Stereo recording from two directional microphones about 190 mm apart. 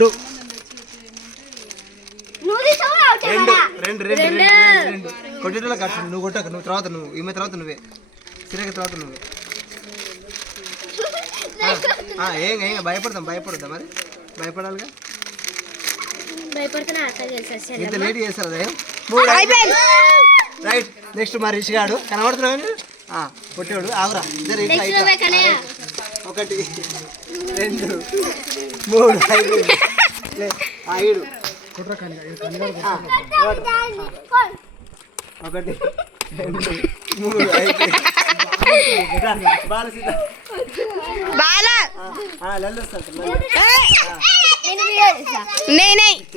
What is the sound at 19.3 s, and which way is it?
A child's voice, 5° right (ahead or behind).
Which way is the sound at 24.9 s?
60° left (ahead or behind).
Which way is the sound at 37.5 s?
Centre (ahead or behind).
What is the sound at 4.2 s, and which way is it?
Speech, 70° left (ahead or behind).